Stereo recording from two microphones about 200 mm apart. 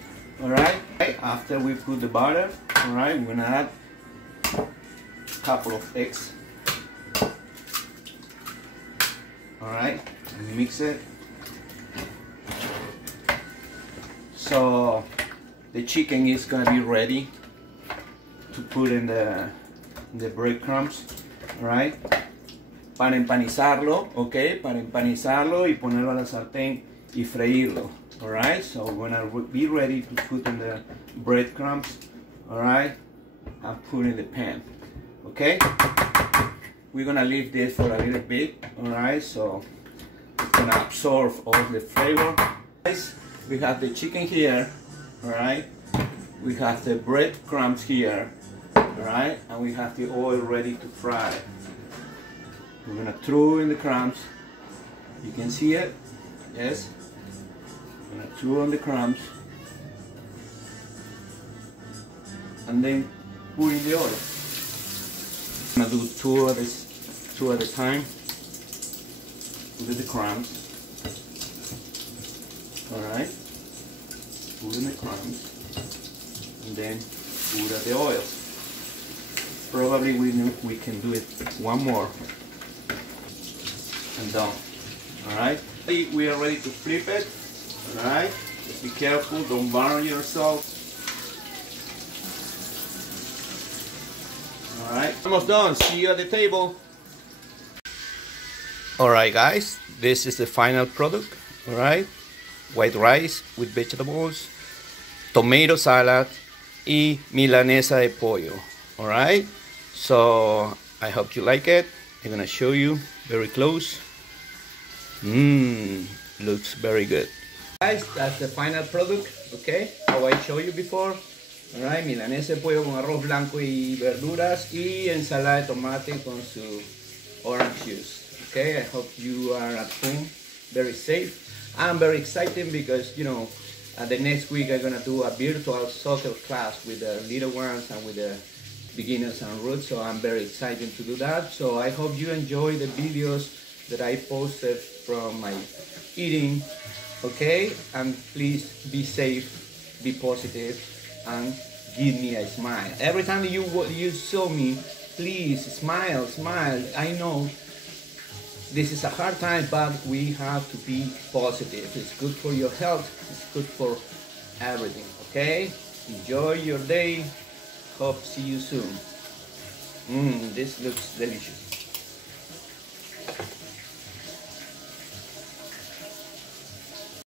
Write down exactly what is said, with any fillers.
Alright, after we put the butter, alright, we're gonna add a couple of eggs. Alright, and mix it. So the chicken is gonna be ready to put in the, in the breadcrumbs. Alright, para empanizarlo, ok, para empanizarlo y ponerlo a la sartén y freírlo. Alright, so we're gonna be ready to put in the breadcrumbs, alright, and put in the pan, okay? We're gonna leave this for a little bit, alright, so it's gonna absorb all the flavor. Guys, we have the chicken here, alright, we have the breadcrumbs here, alright, and we have the oil ready to fry. We're gonna throw in the crumbs, you can see it, yes? I'm gonna throw on the crumbs and then put in the oil. I'm gonna do two at a, two at a time. Put in the crumbs. Alright. Put in the crumbs and then put at the oil. Probably we, we can do it one more and done. Alright. We are ready to flip it. Alright, just be careful, don't burn yourself. Alright, almost done. See you at the table. Alright guys, this is the final product. Alright, white rice with vegetables, tomato salad y milanesa de pollo. Alright, so I hope you like it. I'm gonna show you very close. Mmm, looks very good. Guys, that's the final product, okay, how I showed you before. Alright, milanesa de pollo con arroz blanco y verduras y ensalada de tomate con su orange juice. Okay, I hope you are at home, very safe. I'm very excited because, you know, uh, the next week I'm gonna do a virtual soccer class with the little ones and with the beginners and roots, so I'm very excited to do that. So I hope you enjoy the videos that I posted from my eating. Okay, and please be safe, be positive, and give me a smile. Every time you you saw me, please smile, smile. I know this is a hard time, but we have to be positive. It's good for your health, it's good for everything, okay? Enjoy your day. Hope see you soon. Mmm, this looks delicious.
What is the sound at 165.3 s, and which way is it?
Speech, 5° left (ahead or behind).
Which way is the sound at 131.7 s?
5° left (ahead or behind).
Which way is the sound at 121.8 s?
Centre (ahead or behind).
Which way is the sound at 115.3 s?
Centre (ahead or behind).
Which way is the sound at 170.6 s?
5° left (ahead or behind).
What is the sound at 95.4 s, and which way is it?
Speech, 20° right (ahead or behind).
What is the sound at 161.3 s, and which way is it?
Speech, centre (ahead or behind).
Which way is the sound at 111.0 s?
Centre (ahead or behind).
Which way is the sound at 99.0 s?
Centre (ahead or behind).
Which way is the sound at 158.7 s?
5° left (ahead or behind).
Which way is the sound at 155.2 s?
5° left (ahead or behind).